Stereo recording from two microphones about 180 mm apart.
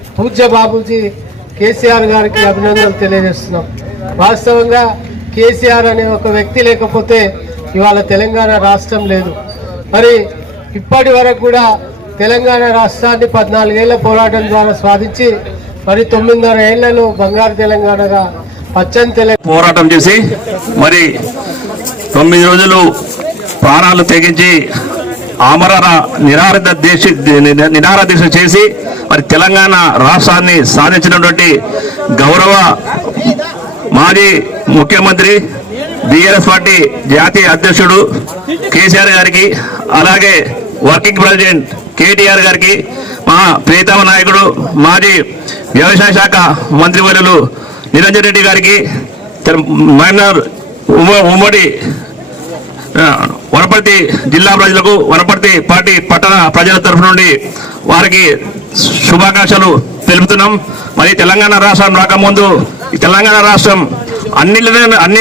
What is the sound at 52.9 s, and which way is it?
A man's voice, 20° right (ahead or behind).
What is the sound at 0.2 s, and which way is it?
A man's voice, 35° right (ahead or behind).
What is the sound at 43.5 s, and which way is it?
A man's voice, 20° right (ahead or behind).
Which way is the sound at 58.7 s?
20° right (ahead or behind).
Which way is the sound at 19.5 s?
20° right (ahead or behind).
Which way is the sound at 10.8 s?
35° right (ahead or behind).